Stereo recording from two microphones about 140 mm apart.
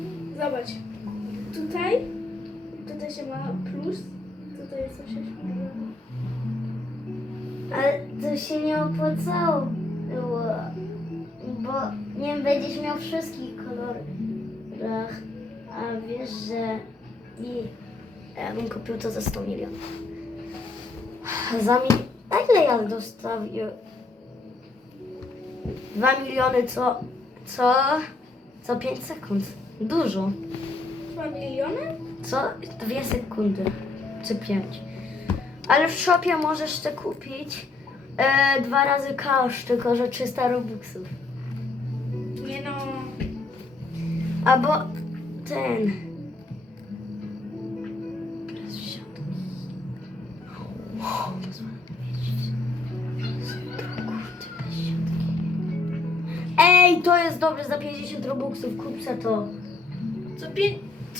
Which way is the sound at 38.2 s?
10° right (ahead or behind).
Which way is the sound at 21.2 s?
20° right (ahead or behind).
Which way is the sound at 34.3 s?
5° right (ahead or behind).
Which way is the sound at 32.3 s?
5° right (ahead or behind).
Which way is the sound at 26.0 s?
10° right (ahead or behind).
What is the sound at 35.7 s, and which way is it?
A woman's voice, 10° right (ahead or behind).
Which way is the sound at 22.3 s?
25° right (ahead or behind).